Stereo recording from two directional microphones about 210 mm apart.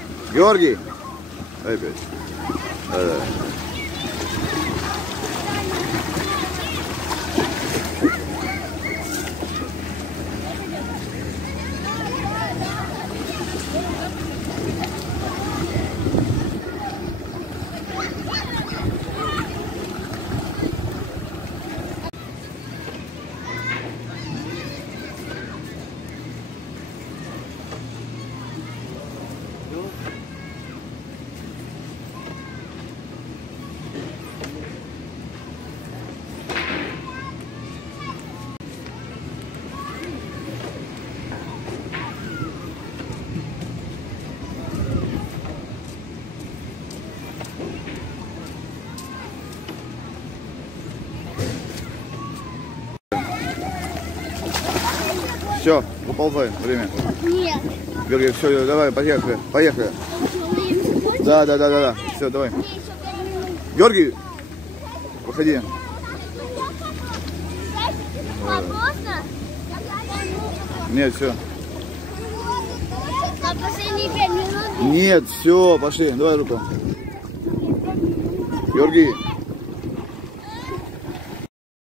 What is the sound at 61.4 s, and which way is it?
Speech, 15° right (ahead or behind).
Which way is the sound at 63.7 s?
15° right (ahead or behind).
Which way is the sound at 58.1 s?
10° right (ahead or behind).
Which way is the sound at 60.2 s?
35° right (ahead or behind).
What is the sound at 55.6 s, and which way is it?
Speech, 10° right (ahead or behind).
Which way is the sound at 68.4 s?
5° right (ahead or behind).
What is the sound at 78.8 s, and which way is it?
A child's voice, 20° right (ahead or behind).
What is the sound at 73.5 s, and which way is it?
A child's voice, 5° right (ahead or behind).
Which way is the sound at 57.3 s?
Centre (ahead or behind).